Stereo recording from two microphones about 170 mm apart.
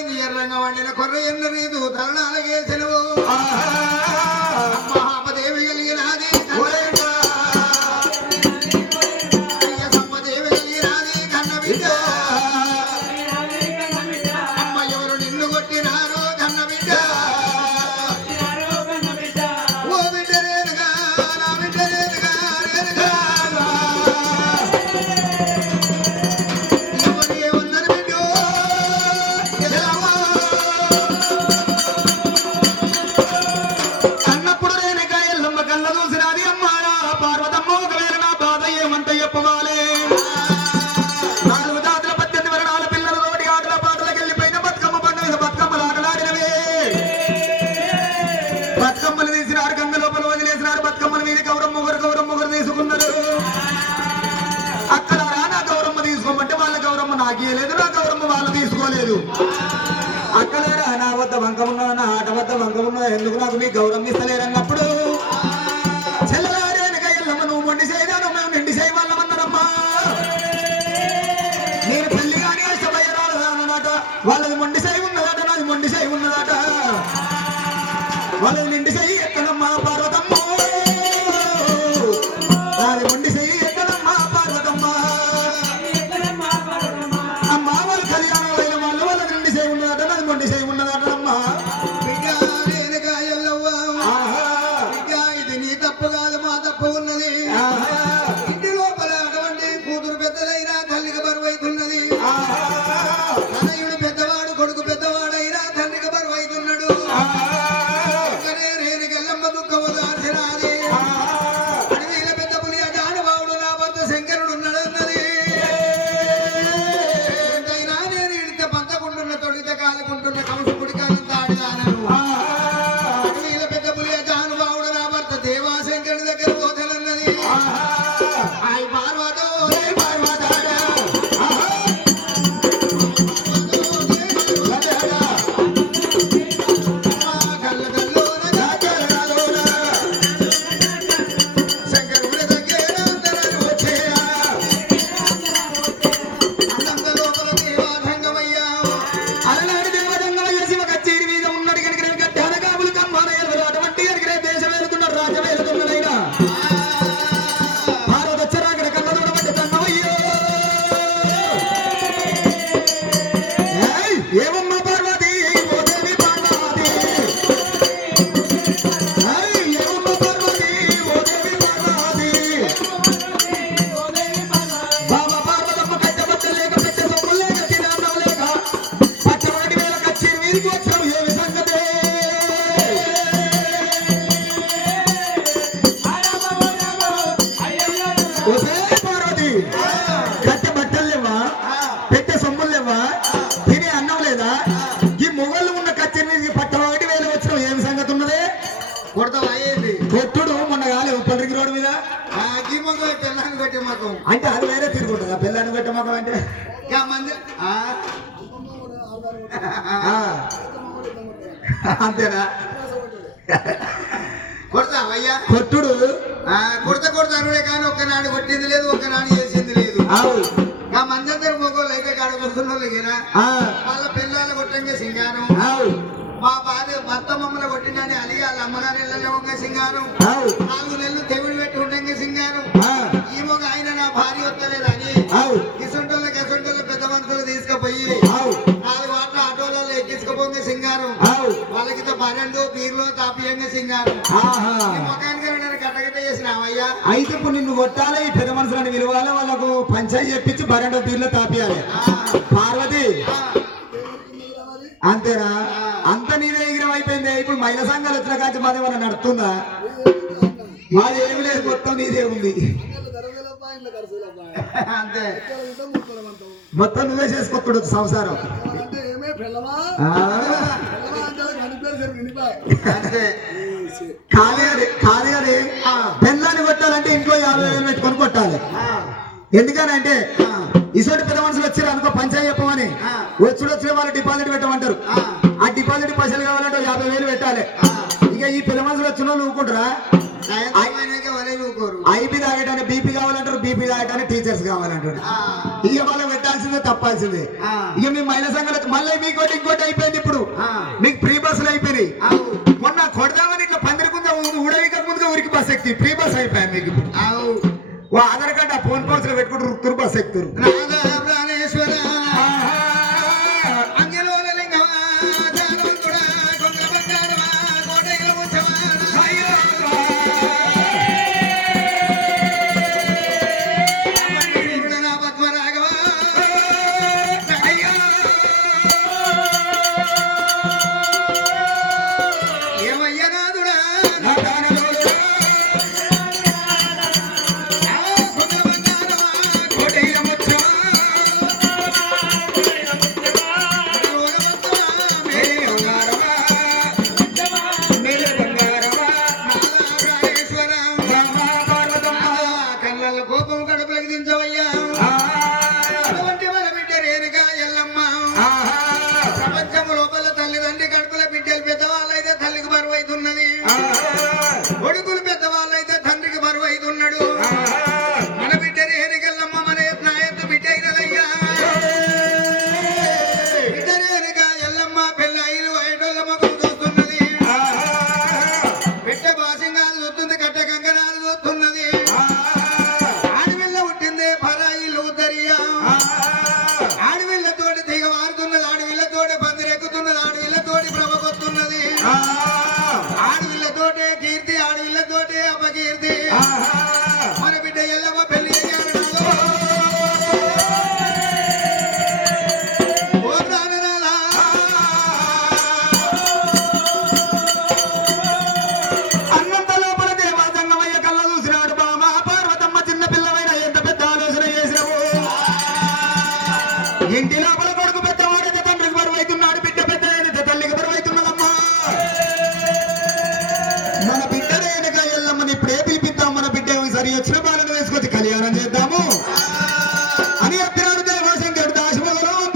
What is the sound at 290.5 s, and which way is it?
Music, 35° left (ahead or behind).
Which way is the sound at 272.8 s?
35° left (ahead or behind).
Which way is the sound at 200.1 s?
35° left (ahead or behind).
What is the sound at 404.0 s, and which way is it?
Music, 50° left (ahead or behind).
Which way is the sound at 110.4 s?
40° left (ahead or behind).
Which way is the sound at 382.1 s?
50° left (ahead or behind).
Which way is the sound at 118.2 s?
30° left (ahead or behind).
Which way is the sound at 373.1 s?
50° left (ahead or behind).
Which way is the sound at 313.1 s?
65° left (ahead or behind).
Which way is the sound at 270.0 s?
30° left (ahead or behind).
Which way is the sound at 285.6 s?
30° left (ahead or behind).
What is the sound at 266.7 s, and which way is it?
A man's voice, 35° left (ahead or behind).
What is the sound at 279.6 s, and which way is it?
A man's voice, 35° left (ahead or behind).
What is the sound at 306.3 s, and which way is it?
A man's voice, 50° left (ahead or behind).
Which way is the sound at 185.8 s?
5° left (ahead or behind).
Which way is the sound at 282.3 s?
30° left (ahead or behind).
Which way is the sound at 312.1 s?
35° left (ahead or behind).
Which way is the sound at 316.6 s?
35° left (ahead or behind).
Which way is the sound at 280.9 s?
35° left (ahead or behind).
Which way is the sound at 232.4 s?
35° left (ahead or behind).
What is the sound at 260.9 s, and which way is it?
Speech, 30° left (ahead or behind).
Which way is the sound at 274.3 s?
35° left (ahead or behind).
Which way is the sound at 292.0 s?
35° left (ahead or behind).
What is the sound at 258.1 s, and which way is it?
Speech, 30° left (ahead or behind).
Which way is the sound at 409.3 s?
45° left (ahead or behind).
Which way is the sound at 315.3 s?
75° left (ahead or behind).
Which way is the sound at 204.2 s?
35° left (ahead or behind).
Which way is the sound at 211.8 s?
30° left (ahead or behind).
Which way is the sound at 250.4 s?
30° left (ahead or behind).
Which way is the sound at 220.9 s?
25° left (ahead or behind).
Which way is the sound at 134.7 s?
30° left (ahead or behind).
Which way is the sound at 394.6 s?
45° left (ahead or behind).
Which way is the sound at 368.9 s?
55° left (ahead or behind).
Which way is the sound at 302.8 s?
45° left (ahead or behind).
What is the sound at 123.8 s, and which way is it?
Music, 30° left (ahead or behind).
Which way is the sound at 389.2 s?
45° left (ahead or behind).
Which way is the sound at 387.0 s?
45° left (ahead or behind).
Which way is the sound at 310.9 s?
55° left (ahead or behind).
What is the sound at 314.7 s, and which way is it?
Music, 90° left.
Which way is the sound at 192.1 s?
40° left (ahead or behind).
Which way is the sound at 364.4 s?
45° left (ahead or behind).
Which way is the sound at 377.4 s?
45° left (ahead or behind).